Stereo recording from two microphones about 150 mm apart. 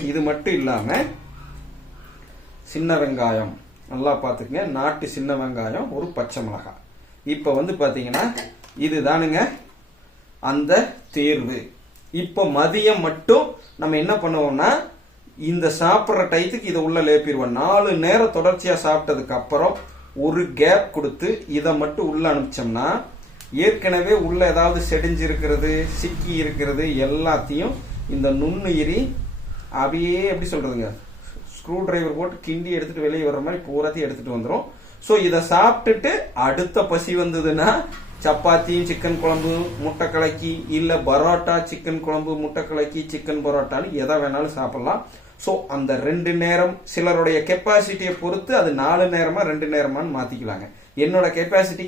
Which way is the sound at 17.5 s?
20° left (ahead or behind).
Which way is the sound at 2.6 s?
20° left (ahead or behind).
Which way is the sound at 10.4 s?
20° left (ahead or behind).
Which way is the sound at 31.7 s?
15° left (ahead or behind).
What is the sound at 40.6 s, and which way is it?
Speech, 15° left (ahead or behind).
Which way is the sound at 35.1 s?
20° left (ahead or behind).